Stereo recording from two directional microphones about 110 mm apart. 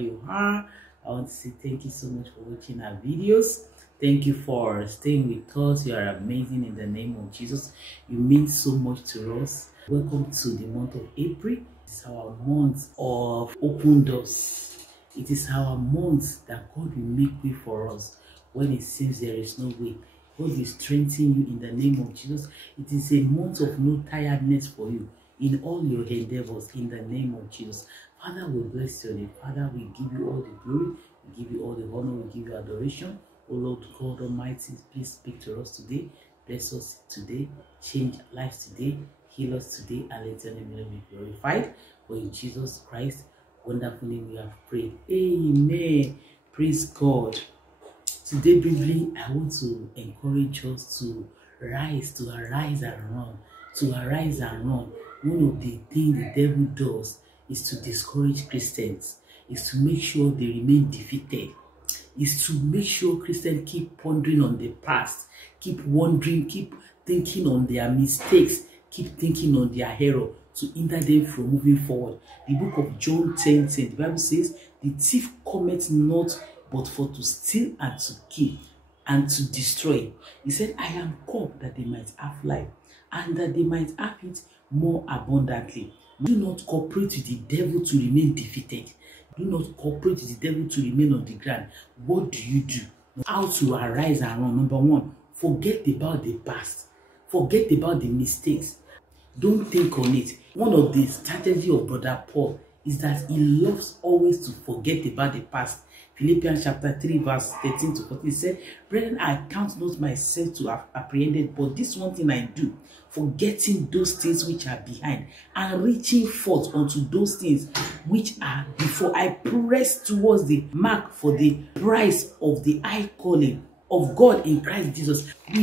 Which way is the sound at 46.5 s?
10° right (ahead or behind).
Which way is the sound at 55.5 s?
15° right (ahead or behind).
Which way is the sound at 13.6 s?
20° right (ahead or behind).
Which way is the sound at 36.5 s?
15° right (ahead or behind).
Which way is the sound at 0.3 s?
15° right (ahead or behind).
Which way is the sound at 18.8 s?
20° right (ahead or behind).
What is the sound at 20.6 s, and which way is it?
Speech, 20° right (ahead or behind).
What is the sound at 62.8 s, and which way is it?
Speech, 15° right (ahead or behind).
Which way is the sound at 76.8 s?
10° right (ahead or behind).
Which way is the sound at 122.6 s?
5° right (ahead or behind).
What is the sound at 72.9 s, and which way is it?
Speech, 10° right (ahead or behind).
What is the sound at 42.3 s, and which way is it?
Speech, 15° right (ahead or behind).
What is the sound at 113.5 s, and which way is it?
Speech, 10° right (ahead or behind).